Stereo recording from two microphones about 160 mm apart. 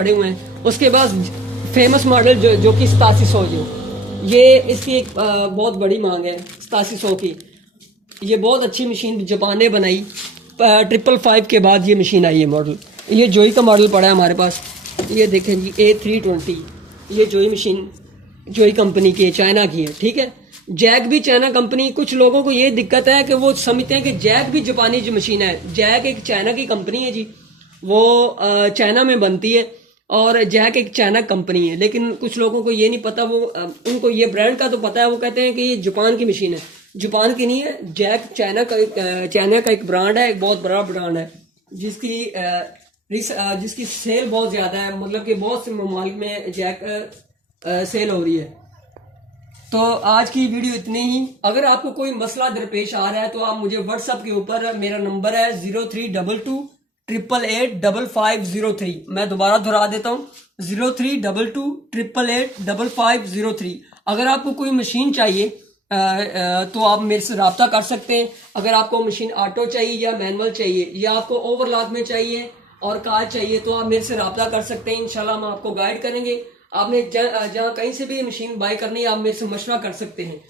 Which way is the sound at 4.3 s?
40° right (ahead or behind).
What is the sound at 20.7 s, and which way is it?
Speech, 55° right (ahead or behind).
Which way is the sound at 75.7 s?
65° right (ahead or behind).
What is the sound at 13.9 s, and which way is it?
Speech, 55° right (ahead or behind).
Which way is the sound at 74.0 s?
55° right (ahead or behind).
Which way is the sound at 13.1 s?
30° right (ahead or behind).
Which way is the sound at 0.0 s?
60° right (ahead or behind).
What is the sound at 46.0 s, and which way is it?
Speech, 55° right (ahead or behind).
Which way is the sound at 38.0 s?
60° right (ahead or behind).